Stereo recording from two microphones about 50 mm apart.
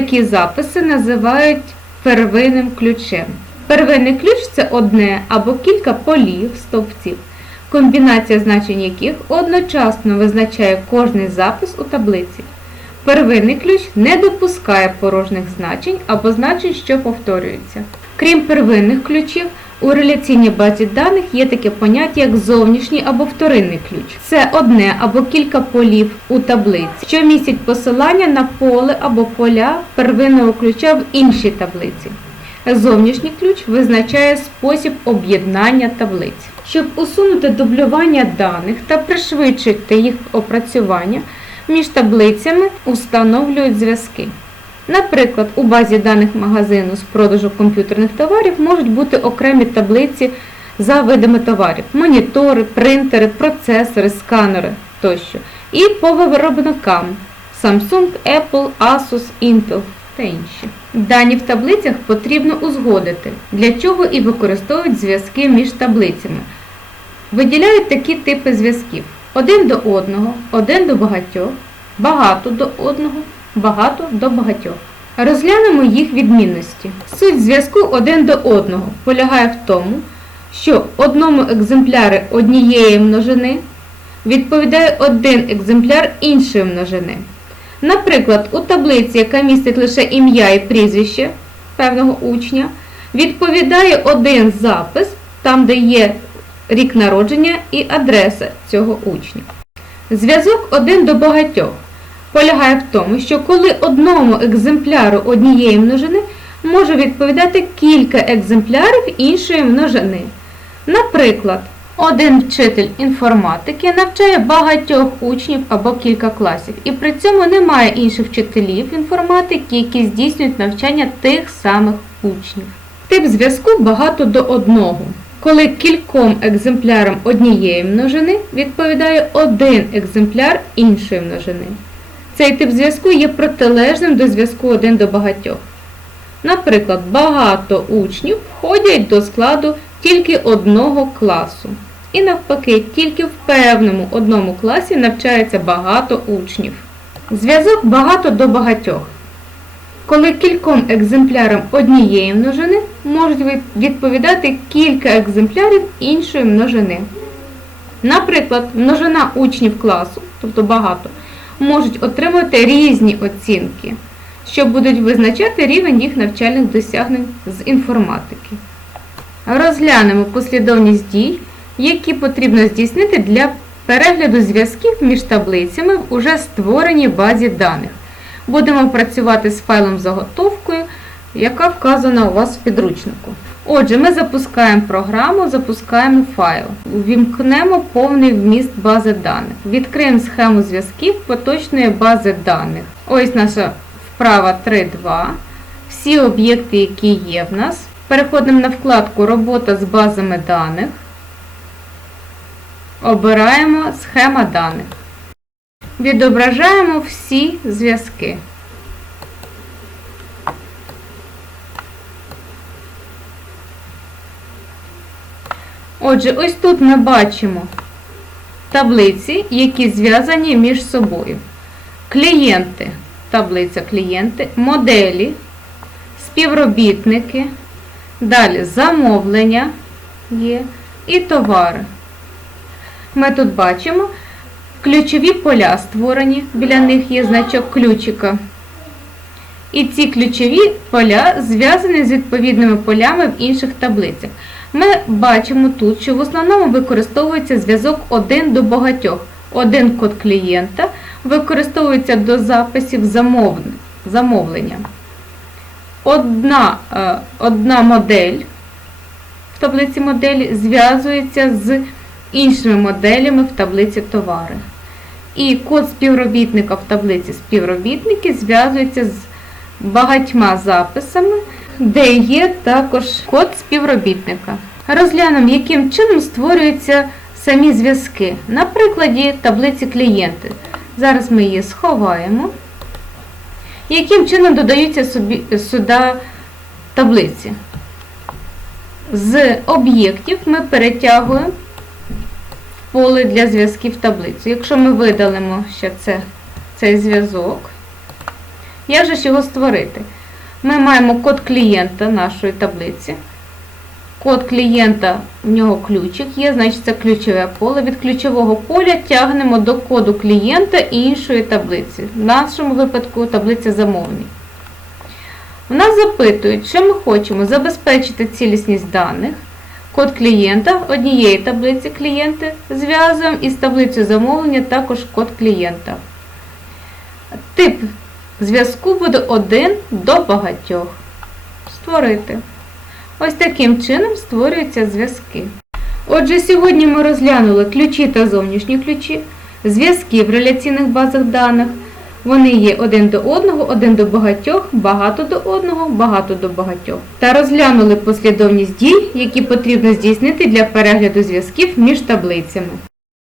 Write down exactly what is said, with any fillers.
Такі записи називають первинним ключем. Первинний ключ – це одне або кілька полів, стовпців, комбінація значень яких одночасно визначає кожний запис у таблиці. Первинний ключ не допускає порожніх значень або значень, що повторюються. Крім первинних ключів, у реляційній базі даних є таке поняття, як зовнішній або вторинний ключ. Це одне або кілька полів у таблиці, що містять посилання на поле або поля первинного ключа в іншій таблиці. Зовнішній ключ визначає спосіб об'єднання таблиць. Щоб усунути дублювання даних та пришвидшити їх опрацювання, між таблицями установлюють зв'язки. Наприклад, у базі даних магазину з продажу комп'ютерних товарів можуть бути окремі таблиці за видами товарів – монітори, принтери, процесори, сканери тощо. І по виробникам – Samsung, Apple, Asus, Intel та інші. Дані в таблицях потрібно узгодити, для чого і використовують зв'язки між таблицями. Виділяють такі типи зв'язків – один до одного, один до багатьох, багато до одного, багато до багатьох. Розглянемо їх відмінності. Суть зв'язку один до одного полягає в тому, що одному екземплярі однієї множини відповідає один екземпляр іншої множини. Наприклад, у таблиці, яка містить лише ім'я і прізвище певного учня, відповідає один запис, там де є рік народження і адреса цього учня. Зв'язок один до багатьох полягає в тому, що коли одному екземпляру однієї множини може відповідати кілька екземплярів іншої множини. Наприклад, один вчитель інформатики навчає багатьох учнів або кілька класів, і при цьому немає інших вчителів інформатики, які здійснюють навчання тих самих учнів. Тип зв'язку багато до одного. Коли кільком екземплярам однієї множини відповідає один екземпляр іншої множини. Цей тип зв'язку є протилежним до зв'язку один до багатьох. Наприклад, багато учнів входять до складу тільки одного класу. І навпаки, тільки в певному одному класі навчається багато учнів. Зв'язок багато до багатьох. Коли кільком екземплярам однієї множини можуть відповідати кілька екземплярів іншої множини. Наприклад, множина учнів класу, тобто багато, можуть отримати різні оцінки, що будуть визначати рівень їх навчальних досягнень з інформатики. Розглянемо послідовність дій, які потрібно здійснити для перегляду зв'язків між таблицями в уже створеній базі даних. Будемо працювати з файлом заготовкою, яка вказана у вас в підручнику. Отже, ми запускаємо програму, запускаємо файл. Увімкнемо повний вміст бази даних. Відкриємо схему зв'язків поточної бази даних. Ось наша вправа три два. Всі об'єкти, які є в нас. Переходимо на вкладку «Робота з базами даних». Обираємо «Схема даних». Відображаємо всі зв'язки. Отже, ось тут ми бачимо таблиці, які зв'язані між собою. Клієнти, таблиця клієнти, моделі, співробітники, далі замовлення є і товари. Ми тут бачимо ключові поля створені, біля них є значок ключика. І ці ключові поля зв'язані з відповідними полями в інших таблицях. Ми бачимо тут, що в основному використовується зв'язок один до багатьох. Один код клієнта використовується до записів замовлення. Одна, одна модель в таблиці моделі зв'язується з іншими моделями в таблиці товари. І код співробітника в таблиці співробітники зв'язується з багатьма записами, де є також код співробітника. Розглянемо, яким чином створюються самі зв'язки. На прикладі таблиці клієнти. Зараз ми її сховаємо. Яким чином додаються собі, сюди таблиці. З об'єктів ми перетягуємо поле для зв'язків таблицю. Якщо ми видалимо ще це, цей зв'язок, як же ж його створити? Ми маємо код клієнта нашої таблиці. Код клієнта, в нього ключик є, значить це ключове поле. Від ключового поля тягнемо до коду клієнта і іншої таблиці. В нашому випадку таблиця замовлень. У нас запитують, що ми хочемо забезпечити цілісність даних. Код клієнта однієї таблиці клієнти зв'язуємо із таблицею замовлення також код клієнта. Тип зв'язку буде один до багатьох. Створити. Ось таким чином створюються зв'язки. Отже, сьогодні ми розглянули ключі та зовнішні ключі, зв'язки в реляційних базах даних. Вони є один до одного, один до багатьох, багато до одного, багато до багатьох. Та розглянули послідовність дій, які потрібно здійснити для перегляду зв'язків між таблицями.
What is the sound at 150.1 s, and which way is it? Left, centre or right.
A woman's voice, centre.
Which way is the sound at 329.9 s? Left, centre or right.
Right.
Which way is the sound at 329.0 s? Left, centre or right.
Centre.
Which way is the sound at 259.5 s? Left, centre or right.
Centre.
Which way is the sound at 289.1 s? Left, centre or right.
Centre.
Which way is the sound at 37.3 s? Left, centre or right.
Centre.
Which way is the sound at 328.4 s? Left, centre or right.
Centre.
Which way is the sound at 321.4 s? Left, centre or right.
Centre.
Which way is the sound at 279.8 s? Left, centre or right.
Centre.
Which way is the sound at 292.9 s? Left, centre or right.
Right.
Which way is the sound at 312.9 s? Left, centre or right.
Centre.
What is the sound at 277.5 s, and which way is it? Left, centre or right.
Speech, centre.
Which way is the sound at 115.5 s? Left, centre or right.
Centre.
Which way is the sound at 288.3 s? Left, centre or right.
Right.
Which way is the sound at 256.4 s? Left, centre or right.
Centre.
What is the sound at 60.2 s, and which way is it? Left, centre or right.
A woman's voice, centre.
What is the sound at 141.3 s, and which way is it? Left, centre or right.
A woman's voice, centre.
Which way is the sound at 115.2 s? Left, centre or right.
Right.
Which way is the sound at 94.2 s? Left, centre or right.
Centre.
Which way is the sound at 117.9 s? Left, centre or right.
Centre.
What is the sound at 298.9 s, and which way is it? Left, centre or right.
A woman's voice, centre.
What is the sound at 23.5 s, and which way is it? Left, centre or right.
Speech, centre.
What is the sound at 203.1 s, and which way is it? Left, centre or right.
A woman's voice, centre.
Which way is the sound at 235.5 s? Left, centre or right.
Centre.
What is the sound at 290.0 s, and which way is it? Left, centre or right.
A woman's voice, centre.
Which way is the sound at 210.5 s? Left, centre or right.
Right.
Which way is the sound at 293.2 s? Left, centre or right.
Centre.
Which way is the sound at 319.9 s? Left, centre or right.
Centre.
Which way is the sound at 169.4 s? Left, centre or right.
Centre.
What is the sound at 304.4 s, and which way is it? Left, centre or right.
Speech, centre.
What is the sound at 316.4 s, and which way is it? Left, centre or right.
Speech, right.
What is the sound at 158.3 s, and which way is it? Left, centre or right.
A woman's voice, centre.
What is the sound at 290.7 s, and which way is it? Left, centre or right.
Speech, centre.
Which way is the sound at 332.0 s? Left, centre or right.
Centre.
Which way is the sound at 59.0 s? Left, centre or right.
Centre.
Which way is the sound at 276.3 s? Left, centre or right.
Centre.